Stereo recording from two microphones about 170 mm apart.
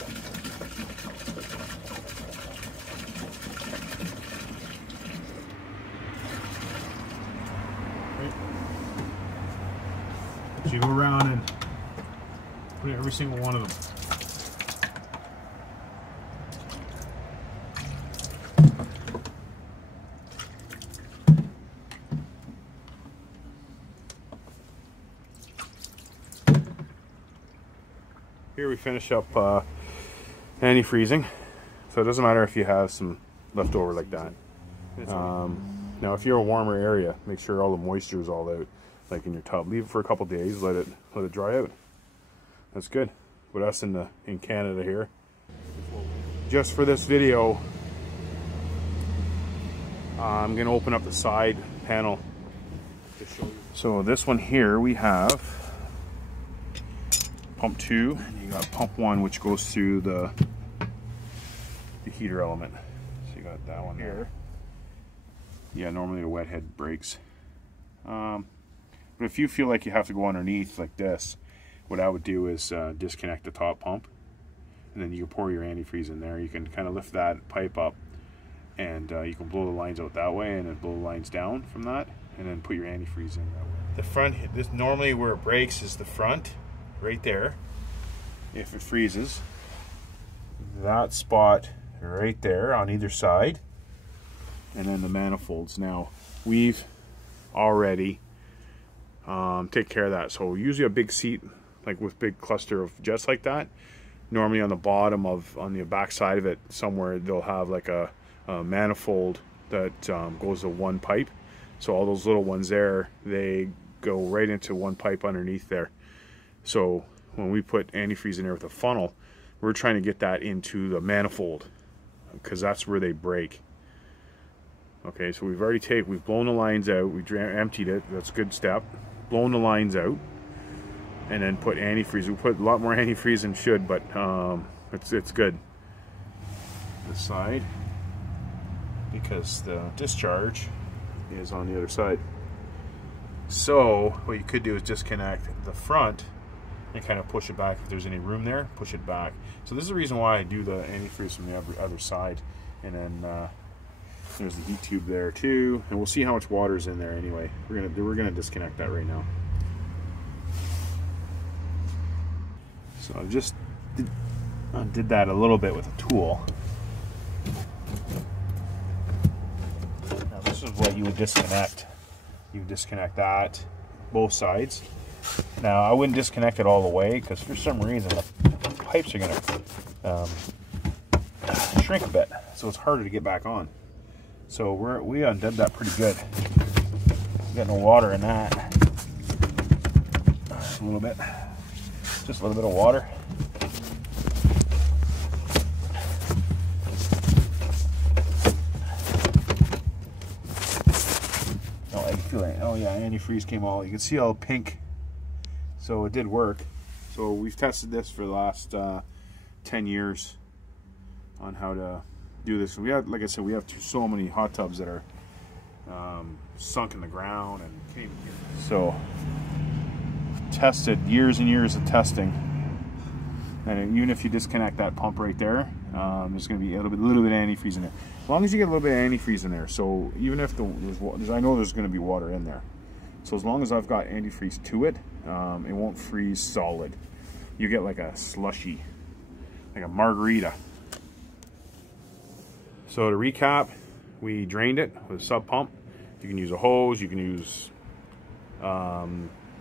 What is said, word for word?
So you go around and put in every single one of them. Here we finish up uh, antifreezing, so it doesn't matter if you have some left over like that. Um, now if you're a warmer area, make sure all the moisture is all out, like in your tub. Leave it for a couple days, let it let it dry out. That's good. With us in the in Canada here, just for this video, uh, I'm gonna open up the side panel to show you. So this one here we have pump two, and you got pump one, which goes through the the heater element. So you got that one here. Yeah, normally the wet head breaks. Um, but if you feel like you have to go underneath like this, what I would do is uh, disconnect the top pump, and then you can pour your antifreeze in there. You can kind of lift that pipe up, and uh, you can blow the lines out that way, and then blow the lines down from that, and then put your antifreeze in that way. The front, this normally where it breaks is the front. Right there, if it freezes, that spot right there on either side, and then the manifolds. Now we've already um, take care of that. So usually a big seat, like with big cluster of jets like that, normally on the bottom of on the back side of it somewhere they'll have like a, a manifold that um, goes to one pipe. So all those little ones there, they go right into one pipe underneath there. So when we put antifreeze in there with a funnel, we're trying to get that into the manifold, because that's where they break. Okay, so we've already taken, we've blown the lines out, we emptied it, that's a good step. Blown the lines out, and then put antifreeze. We put a lot more antifreeze than should, but um, it's, it's good. This side, because the discharge is on the other side. So what you could do is disconnect the front and kind of push it back. If there's any room there, push it back. So this is the reason why I do the antifreeze from the other, other side. And then uh, there's the heat tube there too, and we'll see how much water's in there anyway. We're gonna we're gonna disconnect that right now. So I just did, I did that a little bit with a tool. Now this is what you would disconnect. You disconnect that, both sides. Now I wouldn't disconnect it all the way, because for some reason the pipes are going to um, shrink a bit, so it's harder to get back on. So we're, we undid that pretty good. Got no water in that. A little bit, just a little bit of water. Oh, I feel like, oh yeah, antifreeze came all. You can see all pink. So it did work. So we've tested this for the last uh, ten years on how to do this. We have, like I said, we have so many hot tubs that are um, sunk in the ground and can't even get. So tested, years and years of testing, and even if you disconnect that pump right there, um, there's going to be a little bit, little bit of antifreeze in there. As long as you get a little bit of antifreeze in there. So even if the, there's, I know there's going to be water in there. So as long as I've got antifreeze to it, um, it won't freeze solid. You get like a slushy, like a margarita. So to recap, we drained it with a sub pump. You can use a hose, you can use um,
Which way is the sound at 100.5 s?
15° right (ahead or behind).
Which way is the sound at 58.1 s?
10° left (ahead or behind).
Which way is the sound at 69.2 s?
Centre (ahead or behind).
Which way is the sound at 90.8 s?
25° left (ahead or behind).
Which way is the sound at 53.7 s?
20° left (ahead or behind).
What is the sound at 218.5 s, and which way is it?
Speech, 15° left (ahead or behind).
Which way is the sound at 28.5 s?
5° left (ahead or behind).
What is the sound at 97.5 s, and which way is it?
Speech, 5° left (ahead or behind).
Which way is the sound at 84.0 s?
45° left (ahead or behind).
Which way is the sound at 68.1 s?
5° left (ahead or behind).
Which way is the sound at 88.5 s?
50° left (ahead or behind).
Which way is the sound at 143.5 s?
10° left (ahead or behind).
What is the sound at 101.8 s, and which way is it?
Speech, 5° left (ahead or behind).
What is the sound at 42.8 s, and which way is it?
Speech, 10° left (ahead or behind).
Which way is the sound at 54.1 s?
10° left (ahead or behind).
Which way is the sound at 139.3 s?
35° left (ahead or behind).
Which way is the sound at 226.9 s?
25° left (ahead or behind).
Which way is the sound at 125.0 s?
10° left (ahead or behind).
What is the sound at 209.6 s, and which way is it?
Speech, 15° left (ahead or behind).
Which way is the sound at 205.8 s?
25° left (ahead or behind).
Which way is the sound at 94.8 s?
30° left (ahead or behind).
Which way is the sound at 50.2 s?
15° left (ahead or behind).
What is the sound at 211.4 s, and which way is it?
Speech, 20° left (ahead or behind).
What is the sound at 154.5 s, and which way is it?
Speech, 25° left (ahead or behind).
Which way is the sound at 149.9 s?
30° left (ahead or behind).